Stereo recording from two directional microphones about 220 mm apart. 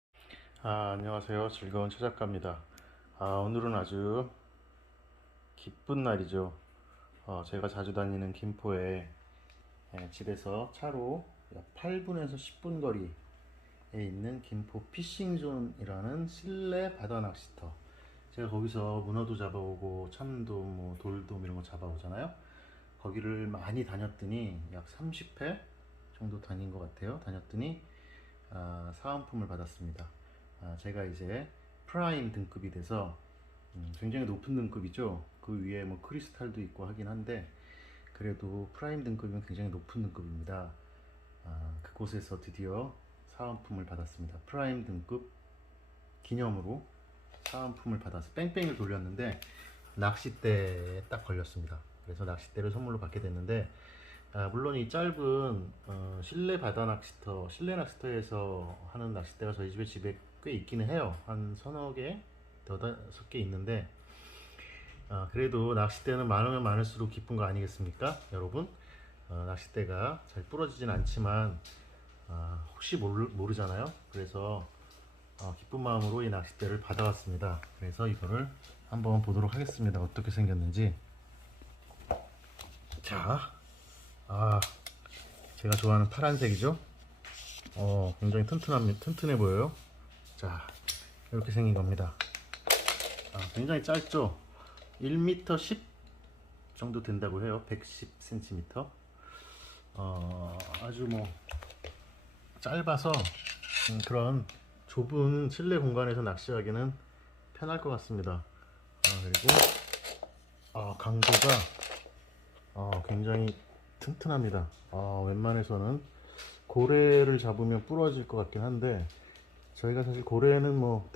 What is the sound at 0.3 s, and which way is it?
Speech, centre (ahead or behind).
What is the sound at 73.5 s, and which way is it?
Speech, 10° right (ahead or behind).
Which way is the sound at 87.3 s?
35° left (ahead or behind).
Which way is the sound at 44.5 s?
5° right (ahead or behind).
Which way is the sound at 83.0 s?
5° right (ahead or behind).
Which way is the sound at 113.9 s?
15° left (ahead or behind).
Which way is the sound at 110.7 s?
5° left (ahead or behind).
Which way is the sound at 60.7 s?
5° right (ahead or behind).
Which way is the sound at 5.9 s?
5° right (ahead or behind).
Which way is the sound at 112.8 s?
10° left (ahead or behind).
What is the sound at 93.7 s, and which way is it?
Speech, centre (ahead or behind).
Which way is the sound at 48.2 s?
Centre (ahead or behind).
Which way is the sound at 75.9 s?
10° right (ahead or behind).